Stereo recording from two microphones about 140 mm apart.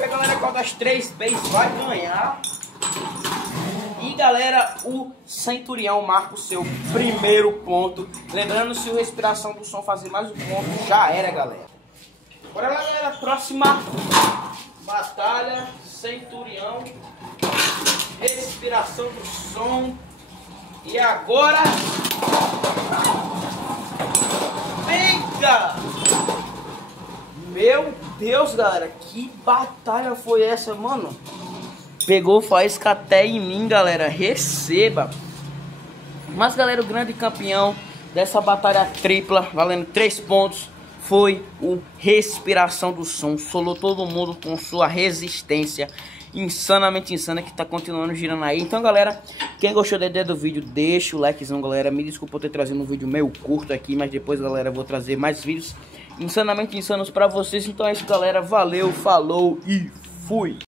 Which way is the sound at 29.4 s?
40° right (ahead or behind).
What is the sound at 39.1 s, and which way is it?
Speech, 5° left (ahead or behind).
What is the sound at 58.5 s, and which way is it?
Speech, 10° right (ahead or behind).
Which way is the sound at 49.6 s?
25° right (ahead or behind).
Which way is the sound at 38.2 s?
15° left (ahead or behind).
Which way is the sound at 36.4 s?
10° right (ahead or behind).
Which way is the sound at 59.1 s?
25° right (ahead or behind).